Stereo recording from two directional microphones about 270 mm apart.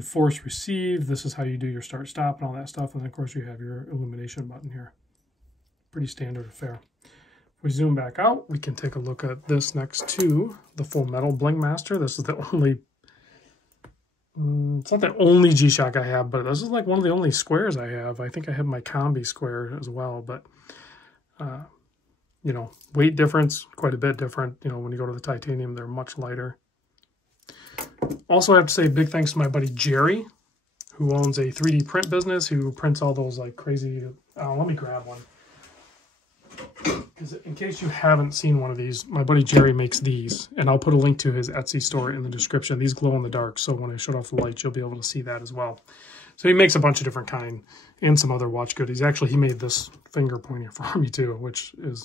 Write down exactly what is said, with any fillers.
force receive. This is how you do your start stop and all that stuff. And of course you have your illumination button here. Pretty standard affair. If we zoom back out, we can take a look at this next to the Full Metal Blingmaster. This is the only, um, it's not the only G-Shock I have, but this is like one of the only squares I have. I think I have my Combi square as well, but uh, you know, weight difference, quite a bit different. You know, when you go to the titanium, they're much lighter. Also, I have to say big thanks to my buddy Jerry, who owns a three D print business, who prints all those like crazy... Oh, let me grab one. In case you haven't seen one of these, my buddy Jerry makes these, and I'll put a link to his Etsy store in the description. These glow in the dark, so when I shut off the lights, you'll be able to see that as well. So he makes a bunch of different kind and some other watch goodies. Actually, he made this finger pointer for me too, which is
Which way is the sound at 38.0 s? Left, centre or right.
Centre.